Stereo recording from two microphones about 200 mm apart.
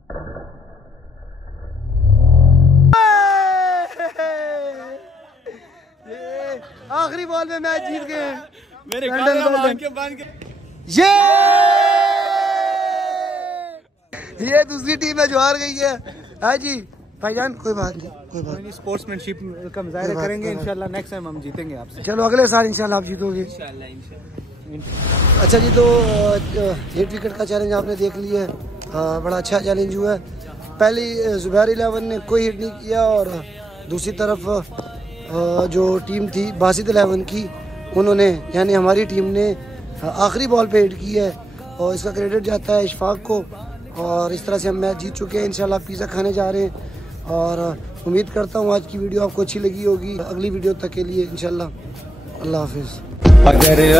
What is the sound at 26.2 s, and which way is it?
Speech, centre (ahead or behind).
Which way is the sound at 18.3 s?
35° right (ahead or behind).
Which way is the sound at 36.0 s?
5° left (ahead or behind).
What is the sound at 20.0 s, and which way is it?
A man's voice, 15° right (ahead or behind).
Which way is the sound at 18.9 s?
55° right (ahead or behind).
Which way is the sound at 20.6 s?
5° left (ahead or behind).